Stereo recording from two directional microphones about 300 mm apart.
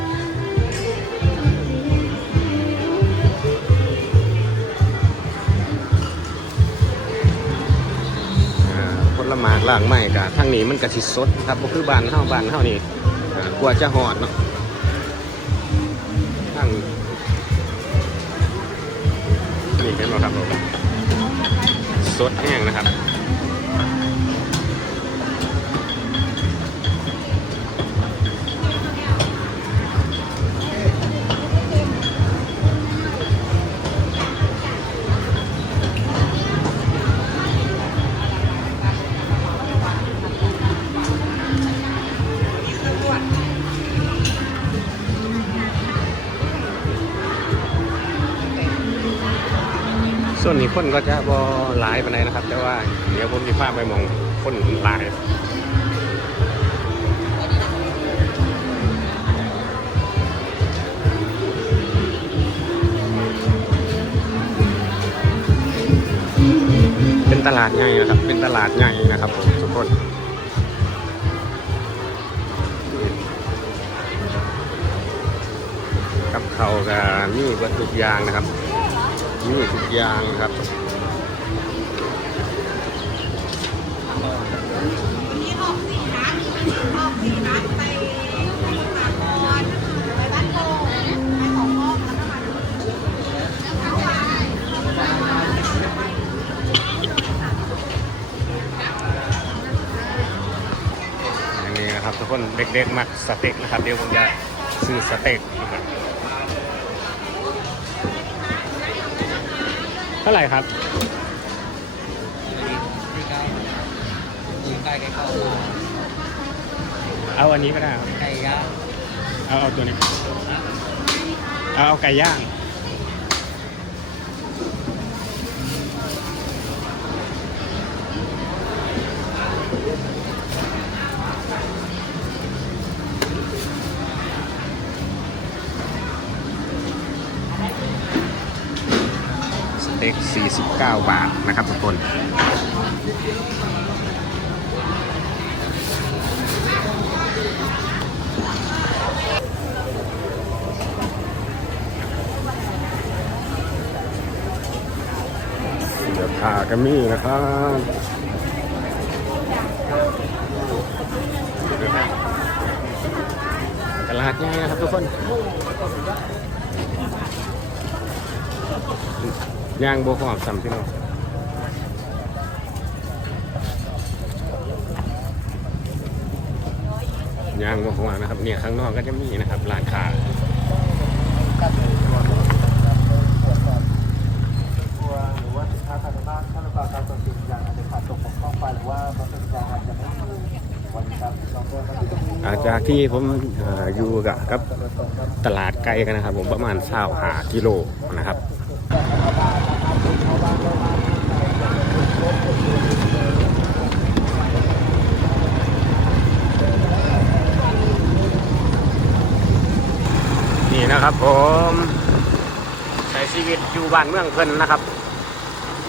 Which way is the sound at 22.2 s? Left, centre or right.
Centre.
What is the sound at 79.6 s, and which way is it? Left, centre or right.
Speech, centre.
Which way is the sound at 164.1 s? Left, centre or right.
Centre.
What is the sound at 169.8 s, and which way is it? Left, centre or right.
Speech, centre.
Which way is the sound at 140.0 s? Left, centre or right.
Centre.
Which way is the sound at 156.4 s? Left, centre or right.
Centre.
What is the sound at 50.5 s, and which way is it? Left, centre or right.
Speech, centre.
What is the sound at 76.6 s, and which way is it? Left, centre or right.
Speech, centre.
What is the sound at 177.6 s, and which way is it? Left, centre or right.
Speech, centre.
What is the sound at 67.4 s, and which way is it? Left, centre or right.
Speech, centre.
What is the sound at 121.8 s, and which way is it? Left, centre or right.
Speech, left.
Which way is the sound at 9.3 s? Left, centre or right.
Centre.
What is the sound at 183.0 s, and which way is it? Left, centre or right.
Vehicle, centre.